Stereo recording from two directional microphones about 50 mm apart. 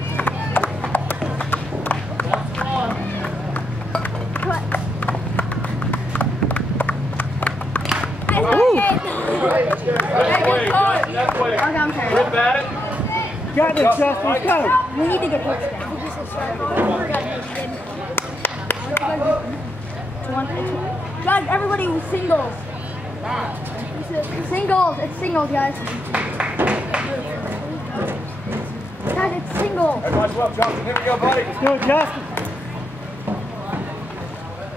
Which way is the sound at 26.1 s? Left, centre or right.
Right.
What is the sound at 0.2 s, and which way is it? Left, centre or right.
Clip-clop, left.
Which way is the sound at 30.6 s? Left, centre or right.
Left.